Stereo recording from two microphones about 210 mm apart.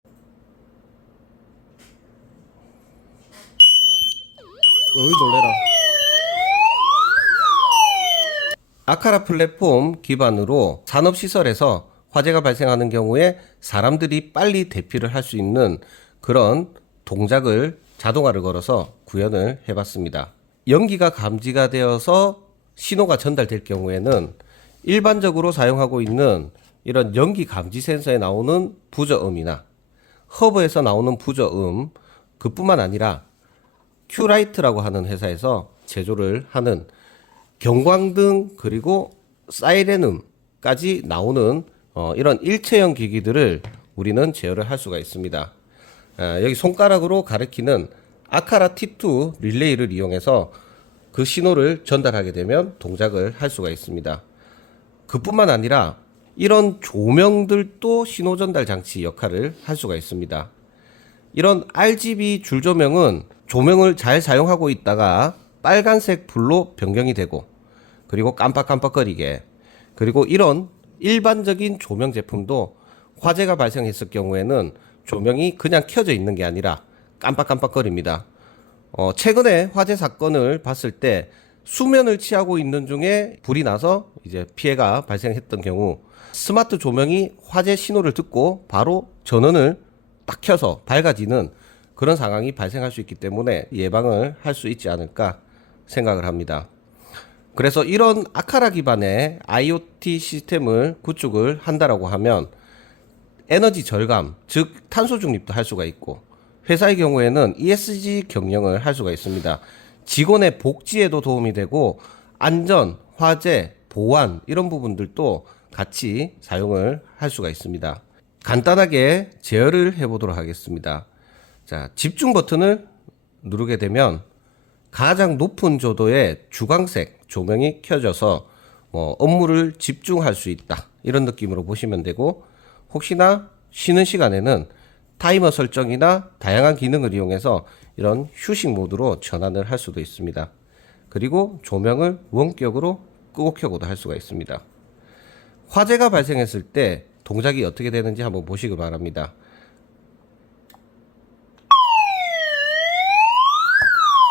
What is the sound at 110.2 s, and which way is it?
Speech, 45° left (ahead or behind).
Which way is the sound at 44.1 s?
40° left (ahead or behind).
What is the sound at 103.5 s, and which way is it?
A man's voice, 45° left (ahead or behind).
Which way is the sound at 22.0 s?
50° left (ahead or behind).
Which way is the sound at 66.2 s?
45° left (ahead or behind).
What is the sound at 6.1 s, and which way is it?
Emergency vehicle, centre (ahead or behind).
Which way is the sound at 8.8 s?
45° left (ahead or behind).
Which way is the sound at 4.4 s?
Centre (ahead or behind).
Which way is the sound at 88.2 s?
50° left (ahead or behind).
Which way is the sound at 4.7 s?
5° left (ahead or behind).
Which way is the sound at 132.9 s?
45° left (ahead or behind).